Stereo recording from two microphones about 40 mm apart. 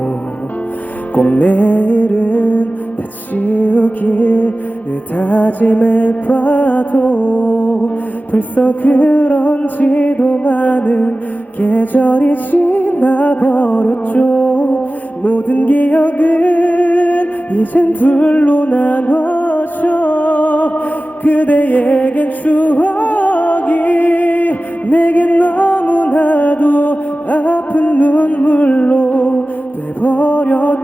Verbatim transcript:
꼭 내일은 다 지우기를 다짐해봐도 벌써 그런지도 많은 계절이 지나버렸죠. 모든 기억은 이젠 둘로 나눠져 그대에겐 추억이 내겐 너무나도 아픈 눈물로 돼버렸죠.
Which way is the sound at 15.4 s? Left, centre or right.
Left.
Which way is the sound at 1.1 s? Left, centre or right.
Left.